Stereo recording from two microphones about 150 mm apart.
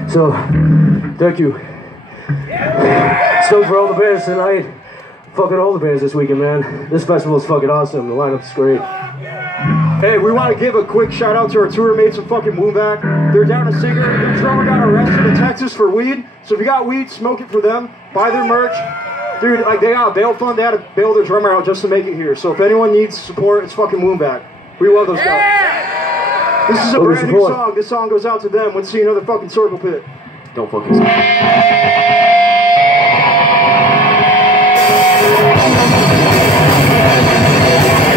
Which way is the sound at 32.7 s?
30° left (ahead or behind).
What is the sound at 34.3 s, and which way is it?
Music, 30° left (ahead or behind).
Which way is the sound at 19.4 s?
25° left (ahead or behind).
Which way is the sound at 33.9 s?
30° left (ahead or behind).